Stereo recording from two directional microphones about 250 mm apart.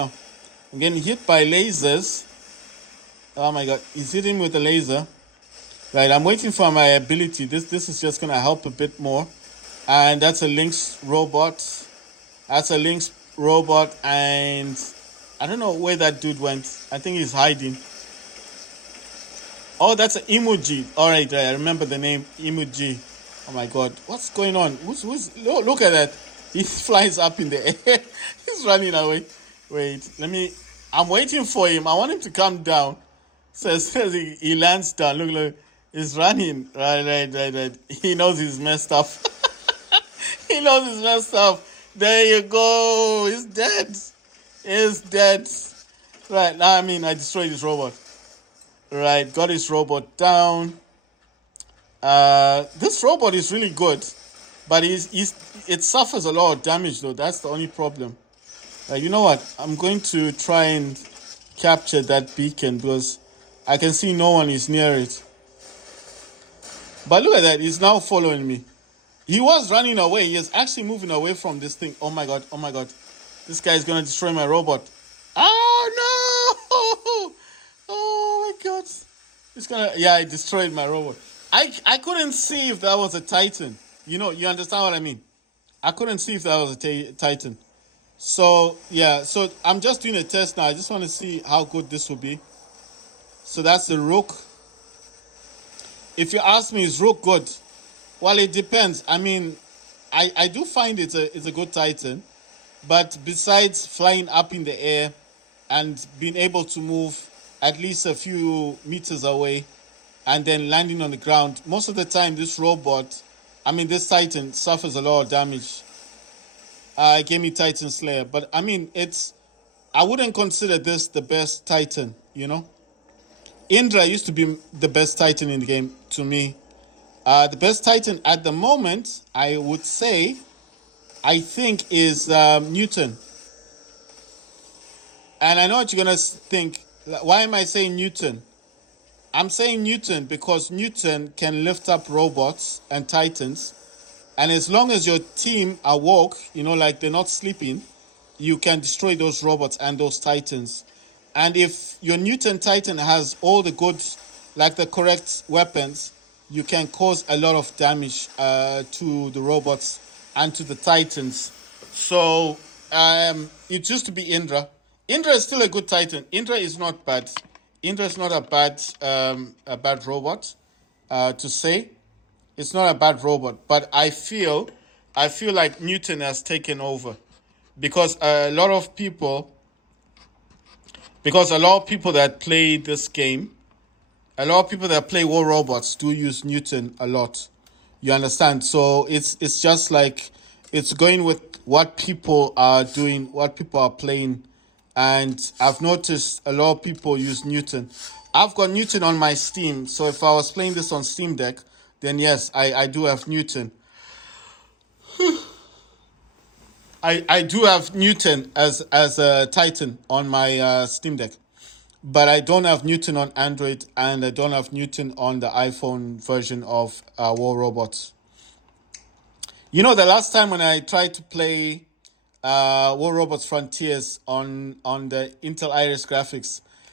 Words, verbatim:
I'm getting hit by lasers. Oh my god, he's hitting me with a laser. Right, I'm waiting for my ability. This this is just gonna help a bit more. And that's a Lynx robot. That's a Lynx robot, and I don't know where that dude went. I think he's hiding. Oh, that's an emoji. All right, right, I remember the name emoji. Oh my god, what's going on? Who's who's? Look, look at that. He flies up in the air. He's running away. Wait, let me. I'm waiting for him. I want him to come down. So as soon as he, he lands down, look, look, he's running. Right, right, right, right. He knows he's messed up. He knows he's messed up. There you go. He's dead. He's dead. Right, now I mean, I destroyed his robot. Right, got his robot down. Uh, this robot is really good, but he's, he's, it suffers a lot of damage, though. That's the only problem. Uh, you know what? I'm going to try and capture that beacon because I can see no one is near it. But look at that. He's now following me. He was running away. He is actually moving away from this thing. Oh my god. Oh my god. This guy is going to destroy my robot. Oh no! Oh my god. It's gonna. Yeah, I destroyed my robot. I, I couldn't see if that was a Titan. You know, you understand what I mean? I couldn't see if that was a t- Titan. So, yeah. So, I'm just doing a test now. I just want to see how good this will be. So, that's the Rook. If you ask me, is Rook good? Well, it depends. I mean, I, I do find it's a, it's a good Titan. But besides flying up in the air and being able to move at least a few meters away and then landing on the ground, most of the time this robot, I mean this Titan, suffers a lot of damage. Uh, it gave me Titan Slayer, but I mean it's, I wouldn't consider this the best Titan, you know. Indra used to be the best Titan in the game to me. Uh, the best Titan at the moment, I would say, I think is um, Newton. And I know what you're gonna think. Why am I saying Newton? I'm saying Newton because Newton can lift up robots and Titans. And as long as your team are woke, you know, like they're not sleeping, you can destroy those robots and those Titans. And if your Newton Titan has all the good, like the correct weapons, you can cause a lot of damage uh, to the robots and to the Titans. So um, it used to be Indra. Indra is still a good Titan. Indra is not bad. Indra is not a bad um, a bad robot uh, to say. It's not a bad robot, but I feel I feel like Newton has taken over because a lot of people because a lot of people that play this game, a lot of people that play War Robots do use Newton a lot. You understand? So it's it's just like it's going with what people are doing, what people are playing. And I've noticed a lot of people use Newton. I've got Newton on my Steam. So if I was playing this on Steam Deck, then yes, I, I do have Newton. I I do have Newton as, as a Titan on my uh, Steam Deck. But I don't have Newton on Android, and I don't have Newton on the iPhone version of uh, War Robots. You know, the last time when I tried to play uh, War Robots Frontiers on, on the Intel Iris graphics,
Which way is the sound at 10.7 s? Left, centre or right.
Right.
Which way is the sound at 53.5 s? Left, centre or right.
Centre.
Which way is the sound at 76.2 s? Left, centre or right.
Right.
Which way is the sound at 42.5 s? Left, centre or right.
Right.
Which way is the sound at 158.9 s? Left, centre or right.
Right.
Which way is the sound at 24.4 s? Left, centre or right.
Centre.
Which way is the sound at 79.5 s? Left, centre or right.
Centre.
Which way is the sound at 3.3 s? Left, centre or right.
Centre.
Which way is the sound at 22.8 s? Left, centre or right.
Centre.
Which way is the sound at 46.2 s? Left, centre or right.
Centre.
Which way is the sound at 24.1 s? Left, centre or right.
Right.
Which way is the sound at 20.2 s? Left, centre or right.
Centre.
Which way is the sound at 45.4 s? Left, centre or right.
Right.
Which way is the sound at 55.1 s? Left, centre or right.
Centre.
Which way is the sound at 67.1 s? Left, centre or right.
Right.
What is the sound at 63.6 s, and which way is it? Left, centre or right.
A man's voice, centre.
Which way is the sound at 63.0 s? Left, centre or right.
Right.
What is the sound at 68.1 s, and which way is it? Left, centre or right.
Speech, right.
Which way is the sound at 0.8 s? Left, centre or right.
Centre.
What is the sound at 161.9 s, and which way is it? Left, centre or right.
Speech, centre.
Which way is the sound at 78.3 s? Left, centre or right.
Centre.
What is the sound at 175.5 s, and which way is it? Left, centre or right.
A man's voice, centre.